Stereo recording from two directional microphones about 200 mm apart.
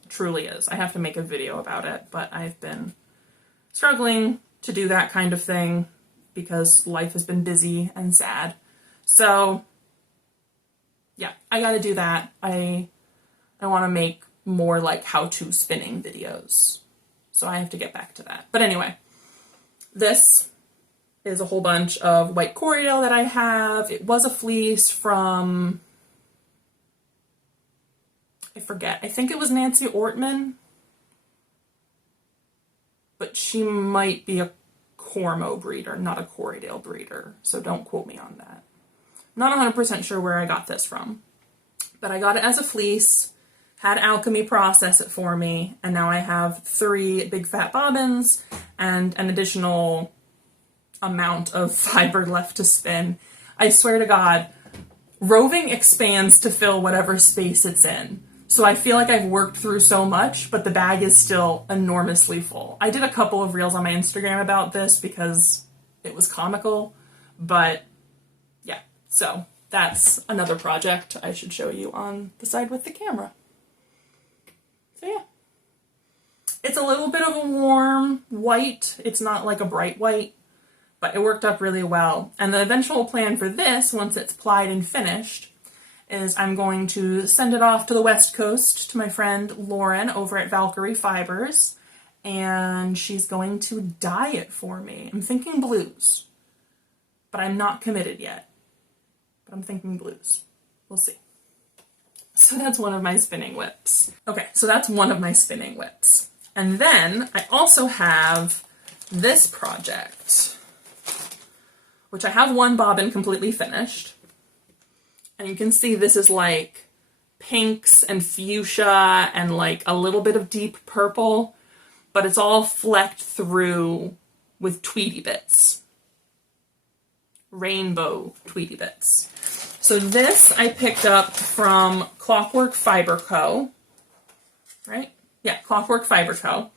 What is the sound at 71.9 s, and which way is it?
Speech, 5° right (ahead or behind).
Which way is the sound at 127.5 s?
5° right (ahead or behind).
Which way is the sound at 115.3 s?
5° right (ahead or behind).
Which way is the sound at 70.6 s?
30° right (ahead or behind).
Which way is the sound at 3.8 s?
10° right (ahead or behind).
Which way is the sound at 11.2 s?
10° right (ahead or behind).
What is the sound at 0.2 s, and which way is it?
Speech, 10° right (ahead or behind).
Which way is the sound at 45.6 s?
15° right (ahead or behind).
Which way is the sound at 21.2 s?
10° right (ahead or behind).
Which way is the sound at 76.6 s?
10° right (ahead or behind).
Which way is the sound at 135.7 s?
15° right (ahead or behind).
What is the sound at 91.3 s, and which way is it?
Speech, 5° right (ahead or behind).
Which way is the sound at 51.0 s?
15° right (ahead or behind).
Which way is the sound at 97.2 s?
10° right (ahead or behind).